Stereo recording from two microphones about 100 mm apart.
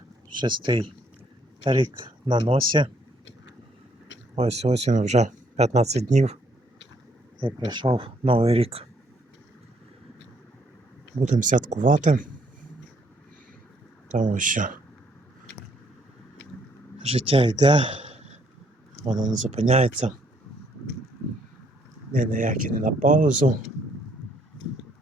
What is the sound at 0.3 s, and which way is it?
Speech, 50° right (ahead or behind).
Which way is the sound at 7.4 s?
50° right (ahead or behind).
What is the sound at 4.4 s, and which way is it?
Speech, 90° right.